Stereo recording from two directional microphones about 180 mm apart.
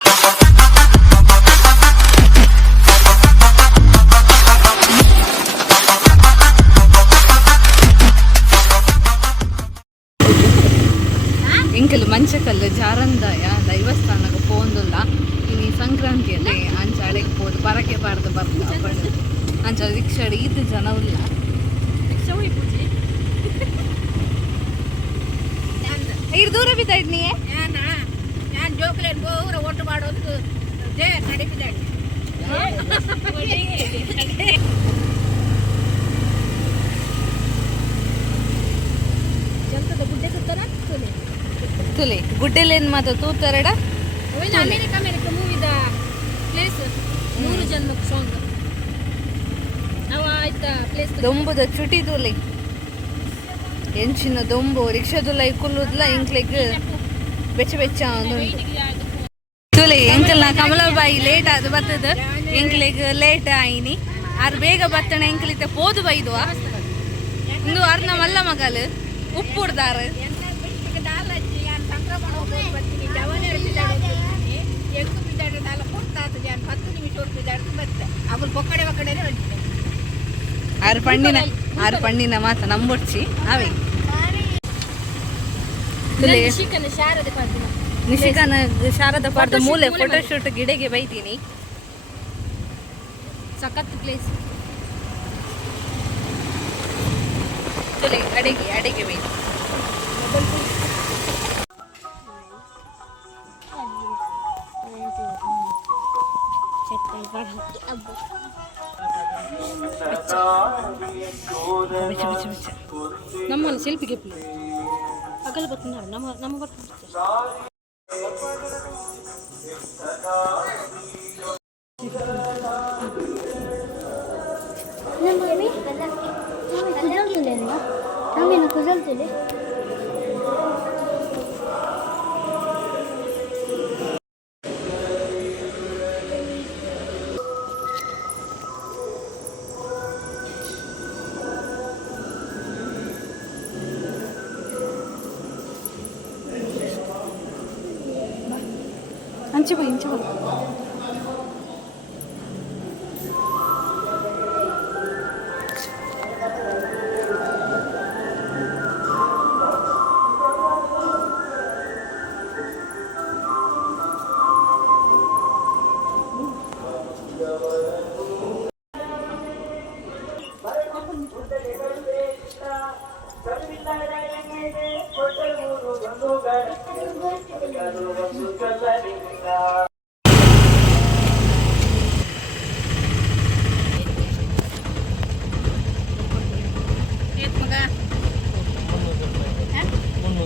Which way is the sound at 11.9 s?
Centre (ahead or behind).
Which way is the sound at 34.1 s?
45° right (ahead or behind).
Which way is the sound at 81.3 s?
10° right (ahead or behind).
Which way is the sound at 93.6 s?
55° left (ahead or behind).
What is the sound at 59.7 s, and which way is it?
Speech, 15° right (ahead or behind).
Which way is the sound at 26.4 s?
15° left (ahead or behind).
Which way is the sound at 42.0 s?
20° right (ahead or behind).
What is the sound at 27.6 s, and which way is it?
Vehicle, 15° right (ahead or behind).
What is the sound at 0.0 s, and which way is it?
Music, centre (ahead or behind).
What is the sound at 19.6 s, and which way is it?
Vehicle, 5° right (ahead or behind).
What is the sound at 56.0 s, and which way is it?
Speech, 15° right (ahead or behind).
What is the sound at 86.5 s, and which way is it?
Speech, 65° left (ahead or behind).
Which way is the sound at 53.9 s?
15° right (ahead or behind).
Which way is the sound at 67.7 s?
5° right (ahead or behind).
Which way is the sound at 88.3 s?
10° right (ahead or behind).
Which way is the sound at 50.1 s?
55° left (ahead or behind).